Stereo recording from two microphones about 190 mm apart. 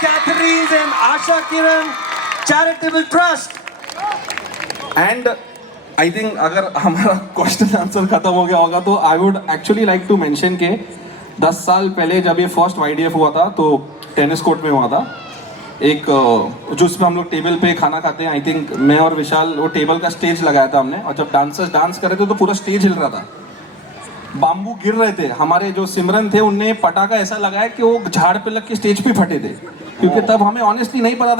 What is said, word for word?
Catherine and Asha Kiran Charitable Trust. And I think अगर हमारा question answer खत्म हो गया होगा तो I would actually like to mention के दस साल पहले जब ये फर्स्ट वाई डी एफ हुआ था तो टेनिस कोर्ट में हुआ था एक जो उसमें हम लोग टेबल पे खाना खाते हैं. आई थिंक मैं और विशाल वो टेबल का स्टेज लगाया था हमने और जब डांसर्स डांस कर रहे थे तो पूरा स्टेज हिल रहा था, बाम्बू गिर रहे थे. हमारे जो सिमरन थे उनने पटाखा ऐसा लगाया कि वो झाड़ पे लग के स्टेज पे फटे थे क्योंकि तब हमें ऑनेस्टली नहीं पता था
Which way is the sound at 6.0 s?
45° left (ahead or behind).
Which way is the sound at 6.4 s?
65° left (ahead or behind).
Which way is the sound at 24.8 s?
30° left (ahead or behind).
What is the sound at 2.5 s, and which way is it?
Speech, 20° left (ahead or behind).